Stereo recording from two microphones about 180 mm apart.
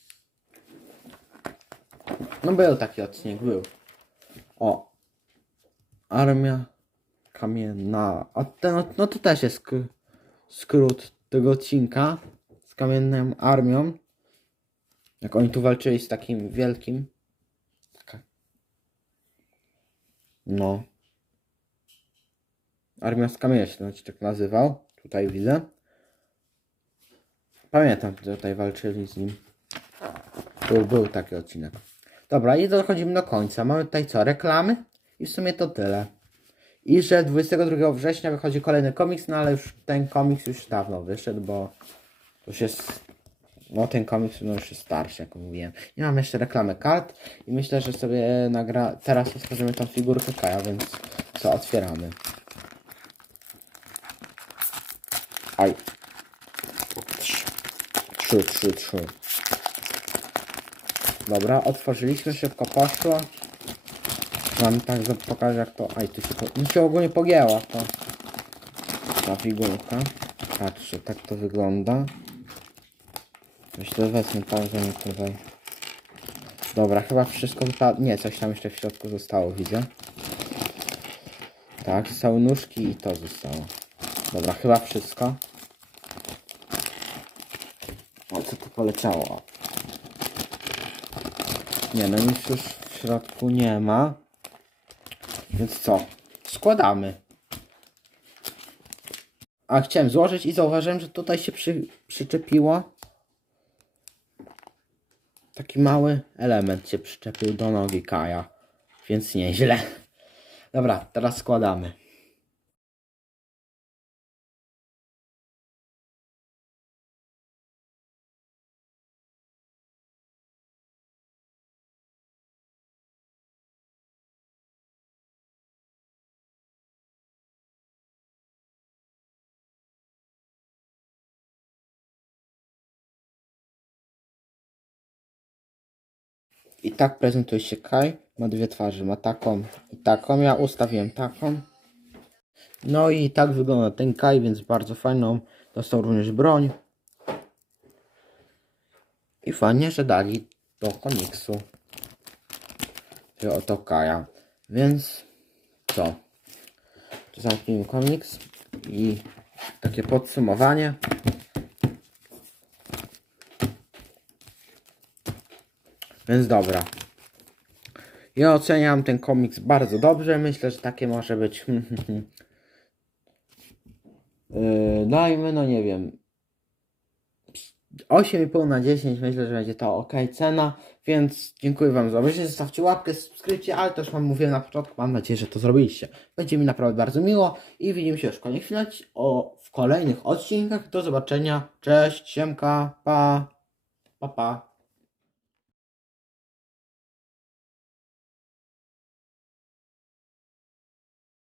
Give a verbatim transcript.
No był taki odcinek, był. O. Armia kamienna. A ten, no to też jest sk skrót tego odcinka. Z kamienną armią. Jak oni tu walczyli z takim wielkim. No. Armia z kamienia się ten tak nazywał. Tutaj widzę. Pamiętam, że tutaj walczyli z nim. Tu był taki odcinek. Dobra, i dochodzimy do końca. Mamy tutaj co? Reklamy? I w sumie to tyle. I że dwudziestego drugiego września wychodzi kolejny komiks, no ale już ten komiks już dawno wyszedł, bo już jest... No ten komiks no już jest starszy, jak mówiłem. I mam jeszcze reklamę kart. I myślę, że sobie nagra... Teraz otworzymy tą figurkę Kaja, więc co? Otwieramy. Aj. Trzy, trzy, trzy. Dobra, otworzyliśmy, szybko poszło. Wam tak pokażę jak to... Aj, tu się, po... no się ogólnie pogięła to. Ta figurka. Patrzcie, tak to wygląda. Myślę, że wezmę tak, że mi tutaj... Dobra, chyba wszystko wypadło. Nie, coś tam jeszcze w środku zostało, widzę. Tak, zostały nóżki i to zostało. Dobra, chyba wszystko. O, co tu poleciało? Nie, no nic już w środku nie ma. Więc co? Składamy. A chciałem złożyć i zauważyłem, że tutaj się przy, przyczepiło. Taki mały element się przyczepił do nogi Kaja. Więc nieźle. Dobra, teraz składamy. I tak prezentuje się Kaj. Ma dwie twarze. Ma taką i taką. Ja ustawiłem taką. No i tak wygląda ten Kaj, więc bardzo fajną. Dostał również broń. I fajnie, że dali do komiksu. Czyli oto Kaja. Więc co? To zamknijmy komiks. I takie podsumowanie. Więc dobra. Ja oceniam ten komiks bardzo dobrze. Myślę, że takie może być. yy, dajmy, no nie wiem. osiem i pół na dziesięć. Myślę, że będzie to ok cena. Więc dziękuję wam za obejrzenie. Zostawcie łapkę, subskrypcję, ale też wam mówiłem na początku. Mam nadzieję, że to zrobiliście. Będzie mi naprawdę bardzo miło. I widzimy się już w kolejnych, w kolejnych odcinkach. Do zobaczenia. Cześć, siemka, pa, pa, pa.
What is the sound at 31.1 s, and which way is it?
A man's voice, 15° right (ahead or behind).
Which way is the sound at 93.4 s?
5° left (ahead or behind).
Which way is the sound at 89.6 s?
35° left (ahead or behind).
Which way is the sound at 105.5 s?
10° right (ahead or behind).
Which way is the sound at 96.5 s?
Centre (ahead or behind).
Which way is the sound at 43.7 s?
Centre (ahead or behind).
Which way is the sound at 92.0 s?
Centre (ahead or behind).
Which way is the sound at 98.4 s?
30° left (ahead or behind).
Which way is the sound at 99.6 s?
5° right (ahead or behind).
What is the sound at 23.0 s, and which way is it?
Speech, 5° right (ahead or behind).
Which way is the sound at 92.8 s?
Centre (ahead or behind).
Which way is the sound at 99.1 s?
25° left (ahead or behind).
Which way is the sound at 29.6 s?
15° right (ahead or behind).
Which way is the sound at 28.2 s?
20° right (ahead or behind).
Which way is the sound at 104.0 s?
35° left (ahead or behind).